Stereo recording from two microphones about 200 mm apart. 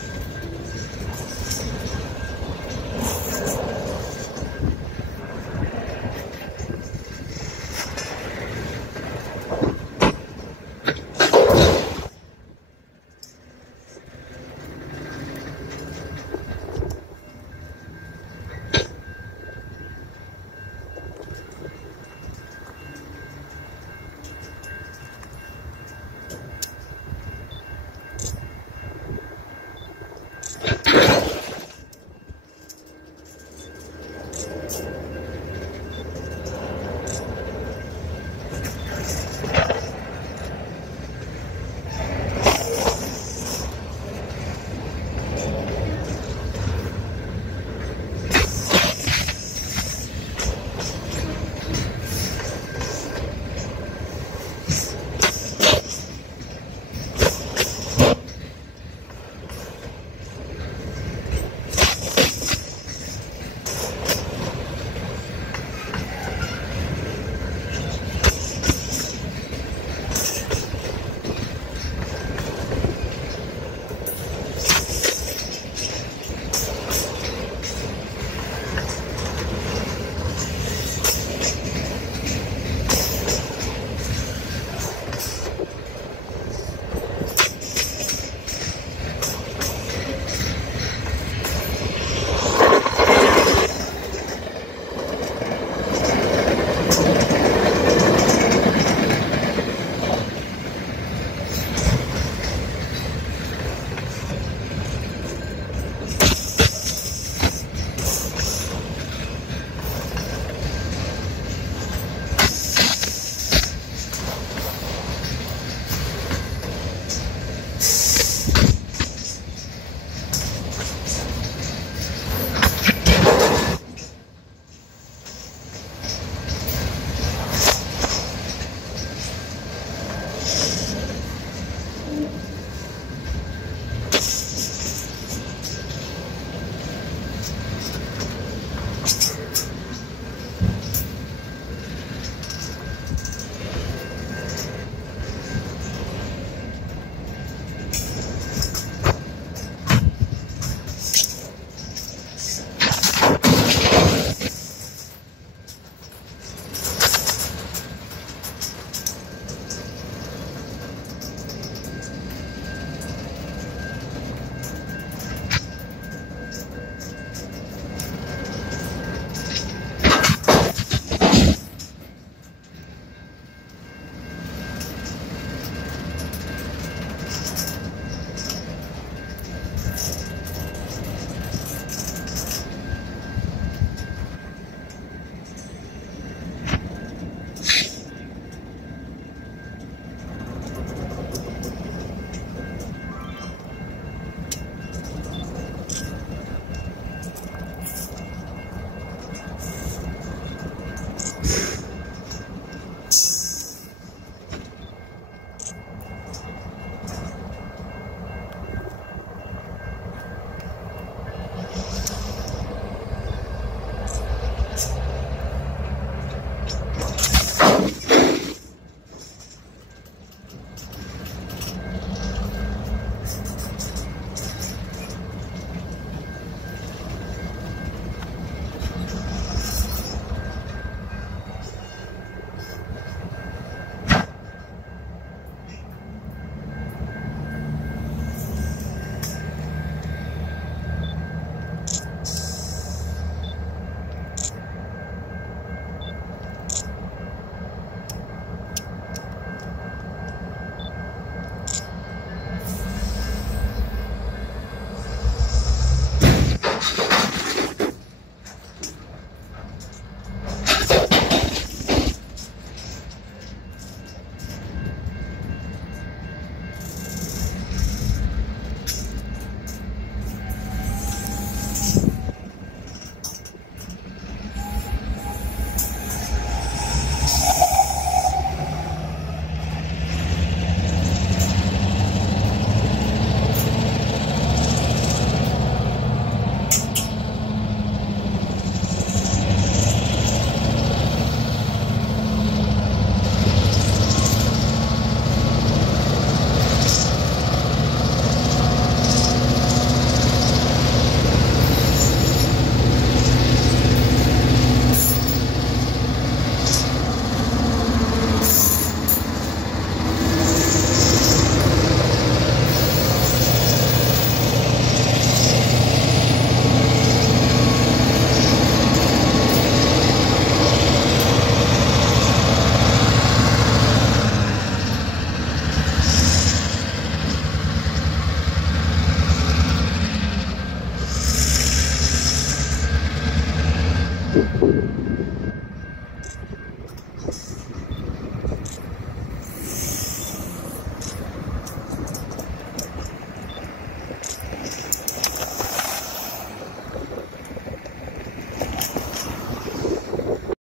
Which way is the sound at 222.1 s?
20° left (ahead or behind).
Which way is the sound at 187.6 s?
60° left (ahead or behind).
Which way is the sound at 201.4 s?
90° right.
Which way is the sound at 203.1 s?
15° left (ahead or behind).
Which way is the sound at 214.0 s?
5° left (ahead or behind).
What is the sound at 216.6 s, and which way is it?
Mechanisms, 5° left (ahead or behind).